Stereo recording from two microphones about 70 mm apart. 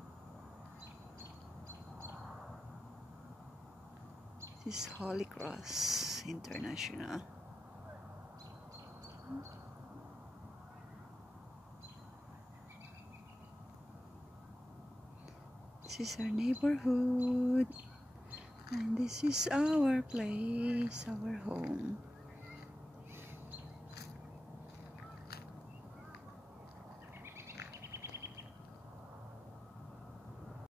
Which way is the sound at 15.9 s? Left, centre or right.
Centre.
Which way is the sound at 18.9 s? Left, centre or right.
Centre.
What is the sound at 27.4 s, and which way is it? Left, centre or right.
Bird, right.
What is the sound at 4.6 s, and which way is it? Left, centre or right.
Speech, centre.